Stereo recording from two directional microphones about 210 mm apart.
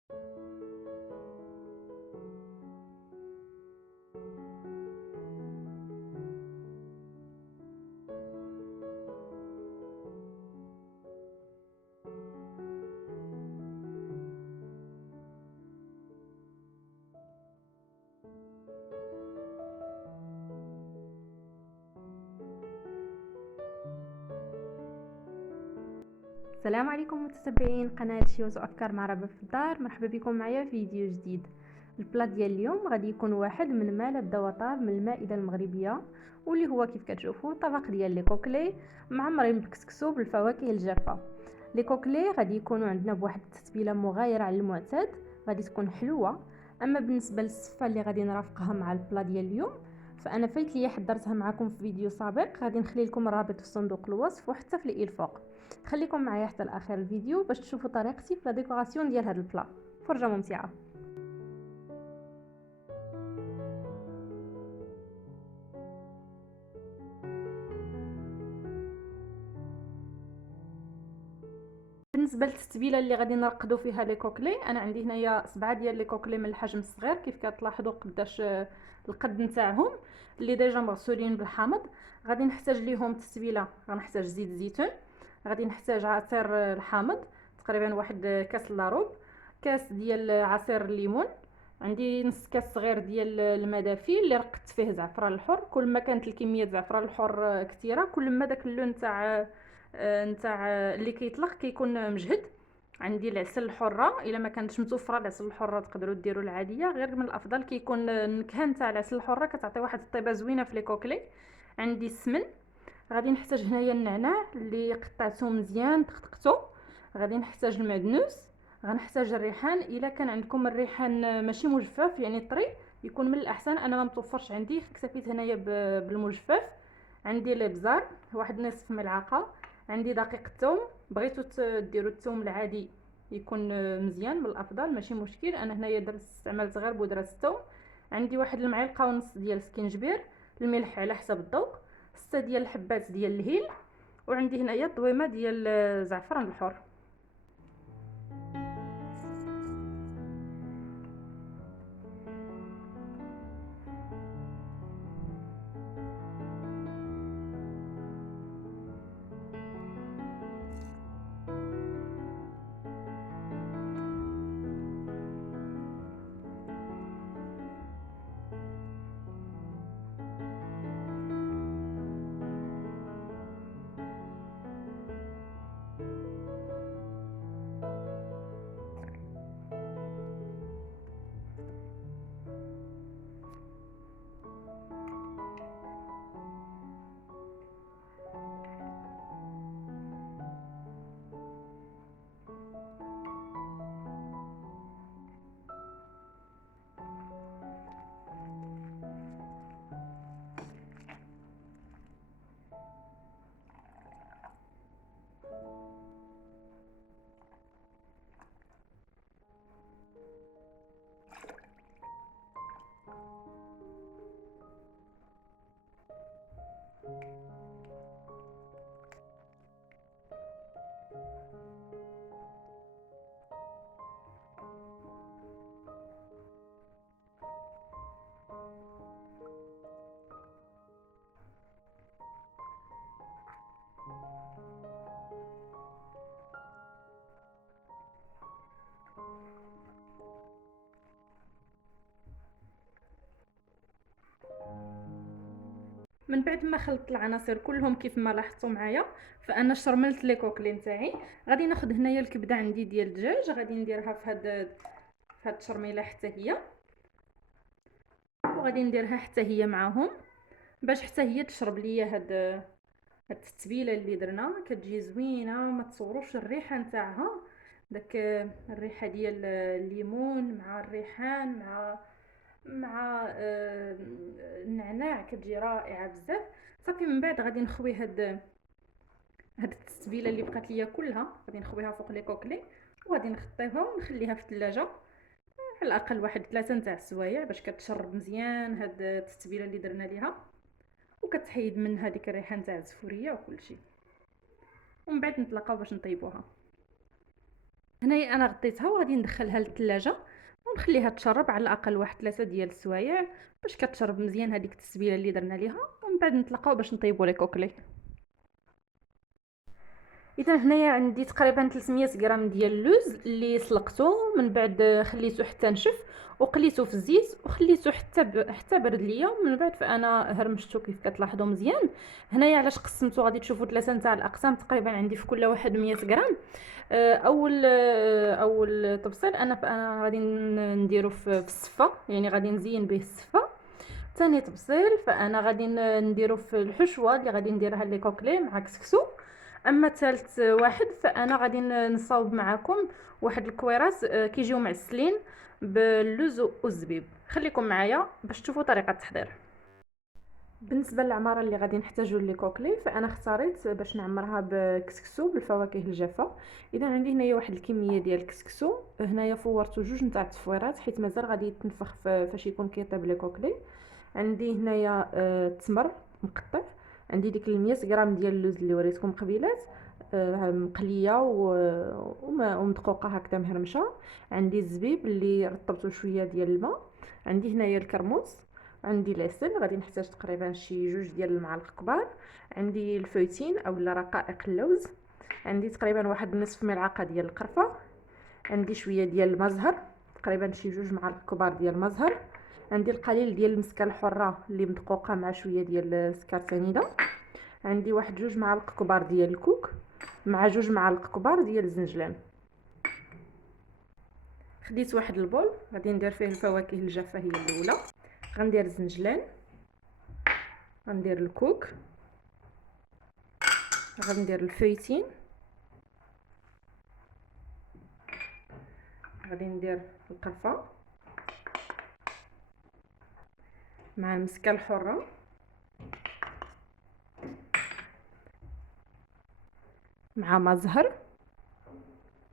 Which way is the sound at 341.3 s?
10° left (ahead or behind).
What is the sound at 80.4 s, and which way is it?
A woman's voice, 20° right (ahead or behind).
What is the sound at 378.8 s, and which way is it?
A woman's voice, 20° right (ahead or behind).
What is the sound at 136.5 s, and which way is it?
A woman's voice, 20° right (ahead or behind).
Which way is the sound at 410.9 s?
50° right (ahead or behind).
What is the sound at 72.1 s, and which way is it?
Speech, 15° right (ahead or behind).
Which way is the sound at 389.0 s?
10° right (ahead or behind).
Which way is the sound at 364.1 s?
15° right (ahead or behind).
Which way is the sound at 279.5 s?
50° right (ahead or behind).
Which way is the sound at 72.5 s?
25° right (ahead or behind).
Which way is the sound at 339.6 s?
10° left (ahead or behind).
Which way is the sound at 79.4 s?
30° right (ahead or behind).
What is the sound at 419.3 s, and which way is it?
A woman's voice, 50° right (ahead or behind).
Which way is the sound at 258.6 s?
50° right (ahead or behind).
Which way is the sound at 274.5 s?
50° right (ahead or behind).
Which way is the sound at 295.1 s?
50° right (ahead or behind).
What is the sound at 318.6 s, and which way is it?
Speech, 25° right (ahead or behind).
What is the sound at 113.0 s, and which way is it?
A woman's voice, 20° right (ahead or behind).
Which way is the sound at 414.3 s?
50° right (ahead or behind).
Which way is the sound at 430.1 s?
40° right (ahead or behind).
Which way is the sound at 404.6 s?
55° right (ahead or behind).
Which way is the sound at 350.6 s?
10° right (ahead or behind).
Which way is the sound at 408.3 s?
50° right (ahead or behind).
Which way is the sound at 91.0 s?
20° right (ahead or behind).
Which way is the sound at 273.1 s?
50° right (ahead or behind).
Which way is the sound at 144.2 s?
10° left (ahead or behind).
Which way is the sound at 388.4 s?
10° left (ahead or behind).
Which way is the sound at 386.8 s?
Centre (ahead or behind).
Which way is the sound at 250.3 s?
50° right (ahead or behind).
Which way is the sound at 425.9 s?
15° right (ahead or behind).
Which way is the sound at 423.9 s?
45° right (ahead or behind).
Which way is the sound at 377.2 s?
35° right (ahead or behind).